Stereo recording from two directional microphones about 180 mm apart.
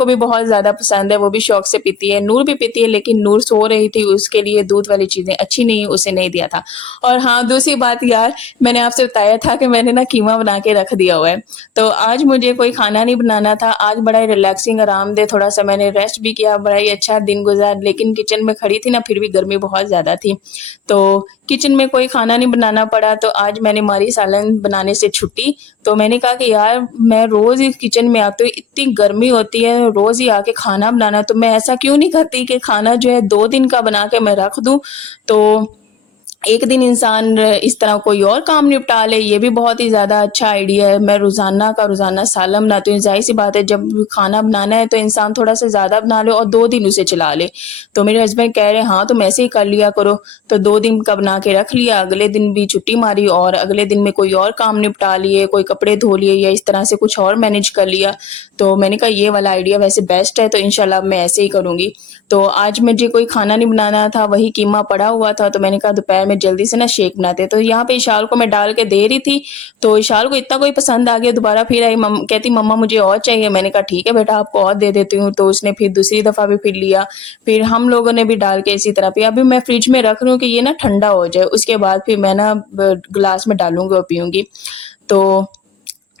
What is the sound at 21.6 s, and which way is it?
A woman's voice, 35° left (ahead or behind).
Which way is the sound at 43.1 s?
35° left (ahead or behind).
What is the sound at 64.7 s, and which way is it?
Speech, 35° left (ahead or behind).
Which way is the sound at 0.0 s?
30° left (ahead or behind).